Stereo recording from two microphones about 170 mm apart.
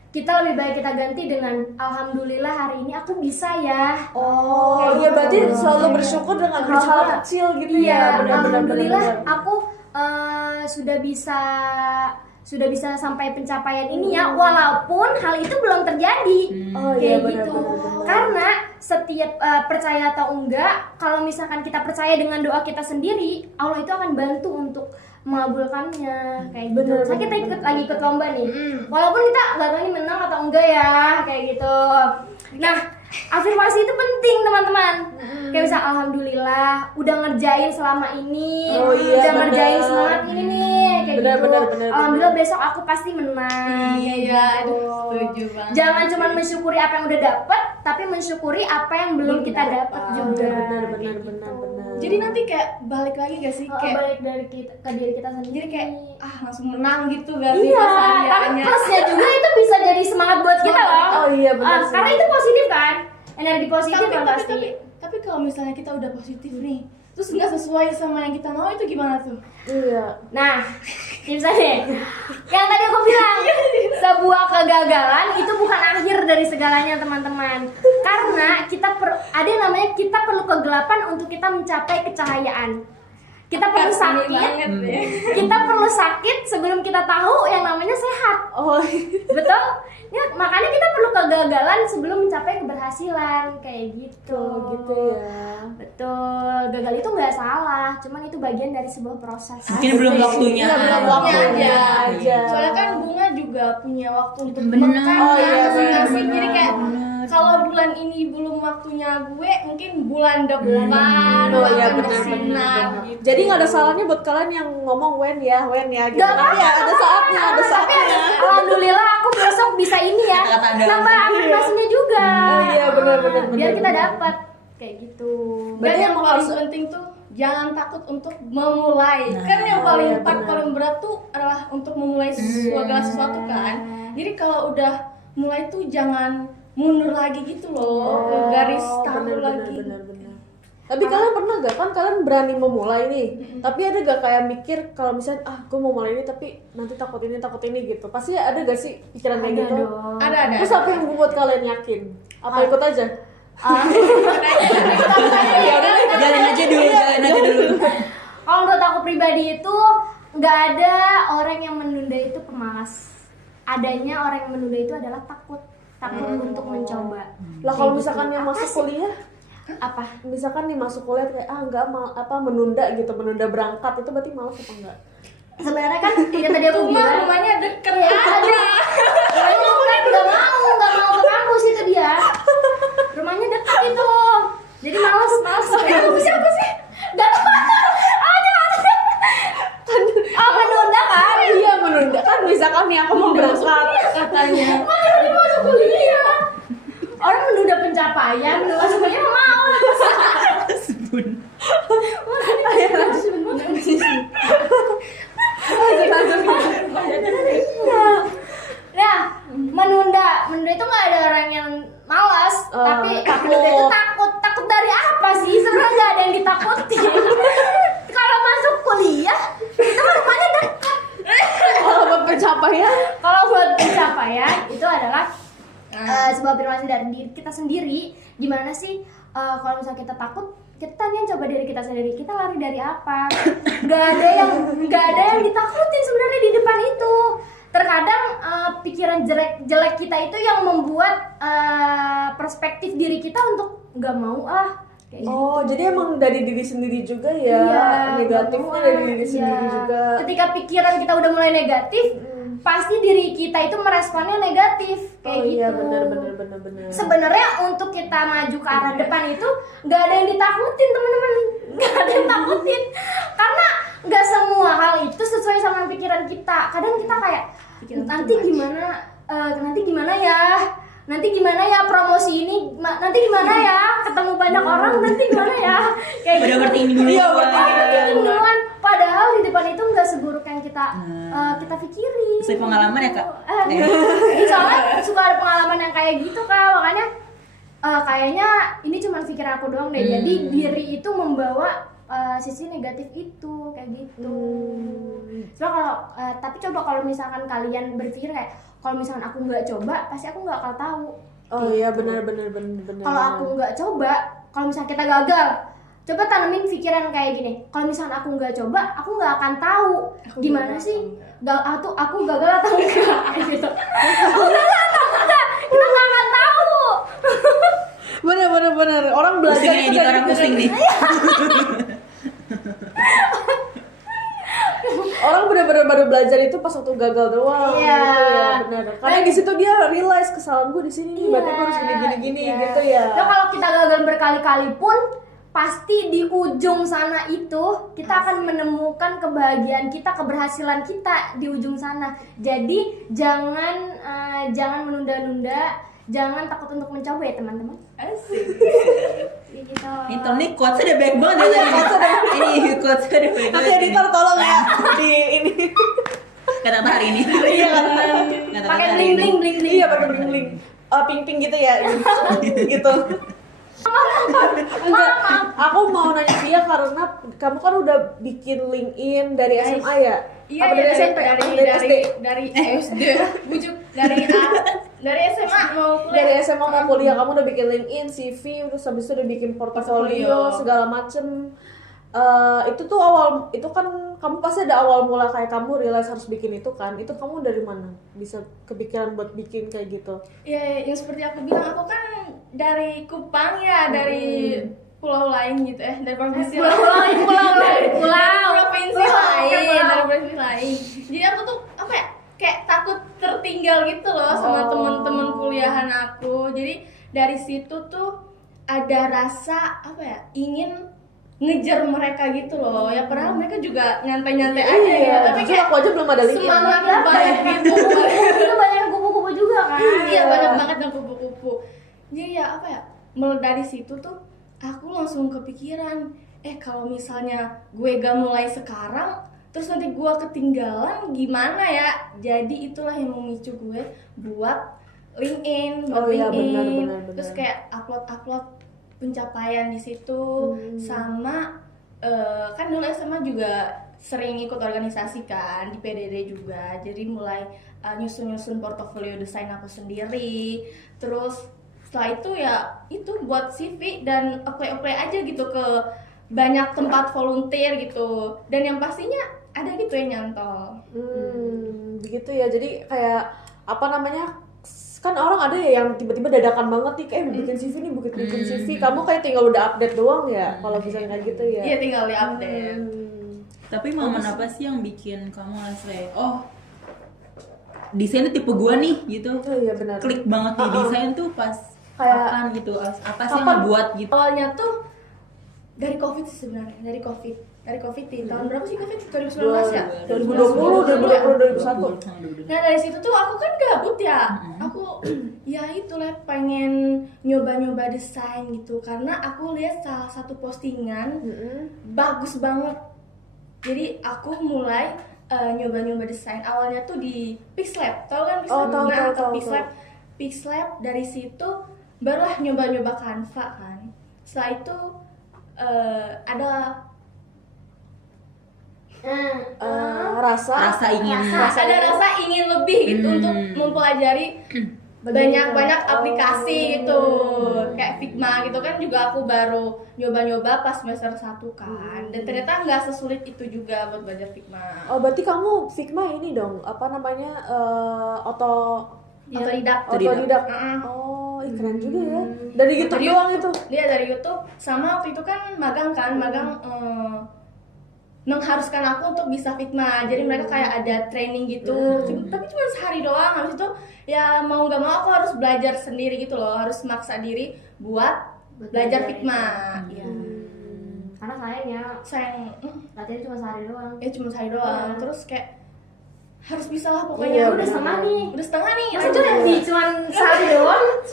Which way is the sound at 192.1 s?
25° right (ahead or behind).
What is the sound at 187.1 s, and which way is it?
Chuckle, 20° left (ahead or behind).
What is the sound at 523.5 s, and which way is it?
A woman's voice, 45° left (ahead or behind).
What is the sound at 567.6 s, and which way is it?
A woman's voice, 15° left (ahead or behind).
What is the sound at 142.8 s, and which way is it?
A woman's voice, 25° right (ahead or behind).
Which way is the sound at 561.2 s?
15° left (ahead or behind).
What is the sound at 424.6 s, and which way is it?
A woman's voice, 45° left (ahead or behind).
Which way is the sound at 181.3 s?
20° left (ahead or behind).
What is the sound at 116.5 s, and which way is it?
A woman's voice, 25° right (ahead or behind).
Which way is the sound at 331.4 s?
15° left (ahead or behind).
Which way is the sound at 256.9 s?
15° left (ahead or behind).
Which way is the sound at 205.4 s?
15° left (ahead or behind).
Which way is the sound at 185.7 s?
25° right (ahead or behind).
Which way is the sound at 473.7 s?
60° right (ahead or behind).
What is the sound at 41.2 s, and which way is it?
A woman's voice, 20° right (ahead or behind).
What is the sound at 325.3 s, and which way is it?
A woman's voice, 20° right (ahead or behind).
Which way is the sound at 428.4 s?
45° left (ahead or behind).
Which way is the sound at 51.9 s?
45° left (ahead or behind).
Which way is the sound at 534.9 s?
20° right (ahead or behind).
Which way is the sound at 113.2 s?
25° right (ahead or behind).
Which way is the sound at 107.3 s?
45° left (ahead or behind).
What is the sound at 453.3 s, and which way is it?
A woman's voice, 45° left (ahead or behind).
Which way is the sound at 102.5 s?
45° left (ahead or behind).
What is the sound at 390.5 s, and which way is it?
A woman's voice, 45° left (ahead or behind).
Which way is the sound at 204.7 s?
20° right (ahead or behind).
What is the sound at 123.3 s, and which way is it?
A woman's voice, 15° left (ahead or behind).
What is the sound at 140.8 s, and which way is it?
A woman's voice, 20° right (ahead or behind).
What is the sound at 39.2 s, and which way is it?
A woman's voice, 15° left (ahead or behind).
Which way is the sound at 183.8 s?
15° left (ahead or behind).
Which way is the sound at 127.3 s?
45° left (ahead or behind).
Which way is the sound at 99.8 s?
55° right (ahead or behind).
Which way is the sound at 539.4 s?
45° left (ahead or behind).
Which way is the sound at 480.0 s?
55° right (ahead or behind).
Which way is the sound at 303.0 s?
15° left (ahead or behind).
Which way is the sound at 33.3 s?
10° left (ahead or behind).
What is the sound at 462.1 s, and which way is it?
A woman's voice, 20° right (ahead or behind).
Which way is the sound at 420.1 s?
45° left (ahead or behind).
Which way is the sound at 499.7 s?
45° left (ahead or behind).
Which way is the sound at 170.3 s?
20° right (ahead or behind).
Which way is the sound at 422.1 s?
45° left (ahead or behind).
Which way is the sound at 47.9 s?
15° left (ahead or behind).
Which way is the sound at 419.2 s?
15° left (ahead or behind).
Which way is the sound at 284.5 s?
10° left (ahead or behind).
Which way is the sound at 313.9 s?
15° left (ahead or behind).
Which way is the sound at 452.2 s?
45° left (ahead or behind).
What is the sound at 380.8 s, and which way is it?
A woman's voice, 20° right (ahead or behind).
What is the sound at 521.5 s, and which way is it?
A woman's voice, 45° left (ahead or behind).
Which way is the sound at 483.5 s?
15° right (ahead or behind).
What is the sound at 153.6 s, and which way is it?
Speech, 15° left (ahead or behind).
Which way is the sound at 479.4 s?
20° right (ahead or behind).